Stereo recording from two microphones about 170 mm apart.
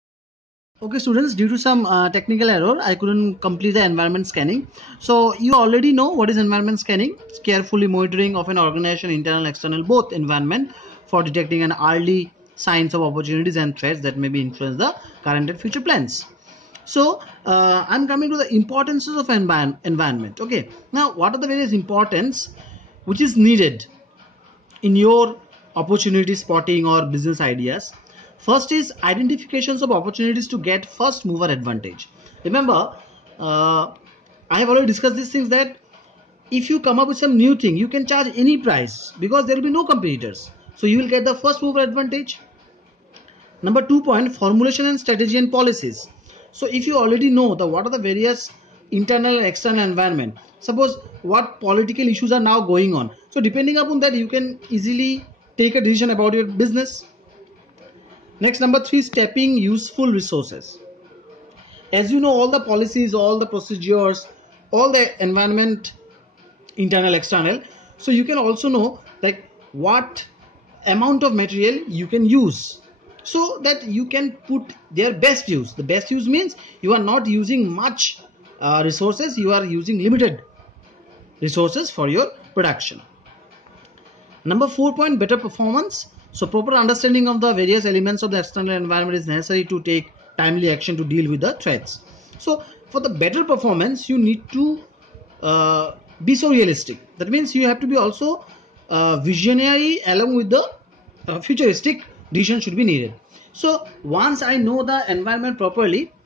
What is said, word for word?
Okay, students, due to some uh, technical error, I couldn't complete the environment scanning. So you already know what is environment scanning. It's carefully monitoring of an organization, internal and external, both environment, for detecting an early signs of opportunities and threats that may be influence the current and future plans. So uh, I'm coming to the importances of envi environment. Okay, now what are the various importance which is needed in your opportunity spotting or business ideas? First is identifications of opportunities to get first mover advantage. Remember, uh, I have already discussed these things, that if you come up with some new thing, you can charge any price because there will be no competitors. So you will get the first mover advantage. Number two point, formulation and strategy and policies. So if you already know the what are the various internal and external environment, suppose what political issues are now going on. So depending upon that, you can easily take a decision about your business. Next, number three, stepping useful resources. As you know, all the policies, all the procedures, all the environment, internal, external. So you can also know like what amount of material you can use, so that you can put their best use. The best use means you are not using much uh, resources, you are using limited resources for your production. Number four point, better performance. So proper understanding of the various elements of the external environment is necessary to take timely action to deal with the threats. So for the better performance, you need to uh, be so realistic. That means you have to be also uh, visionary, along with the uh, futuristic decision should be needed. So once I know the environment properly,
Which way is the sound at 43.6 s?
40° right (ahead or behind).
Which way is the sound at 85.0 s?
45° right (ahead or behind).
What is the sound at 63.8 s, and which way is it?
Speech, 45° right (ahead or behind).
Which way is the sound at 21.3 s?
45° right (ahead or behind).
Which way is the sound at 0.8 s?
35° right (ahead or behind).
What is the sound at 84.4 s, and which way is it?
Speech, 45° right (ahead or behind).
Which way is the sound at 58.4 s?
45° right (ahead or behind).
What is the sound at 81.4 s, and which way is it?
Speech, 40° right (ahead or behind).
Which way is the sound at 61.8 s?
40° right (ahead or behind).